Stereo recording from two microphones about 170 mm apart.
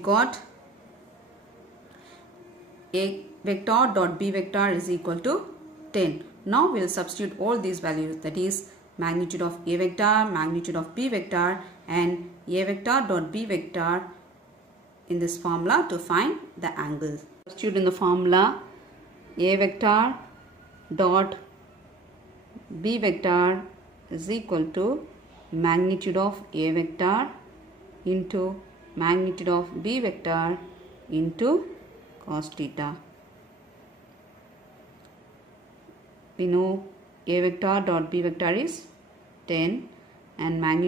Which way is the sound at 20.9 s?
25° right (ahead or behind).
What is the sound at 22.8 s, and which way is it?
Speech, 25° right (ahead or behind).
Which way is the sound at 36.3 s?
25° right (ahead or behind).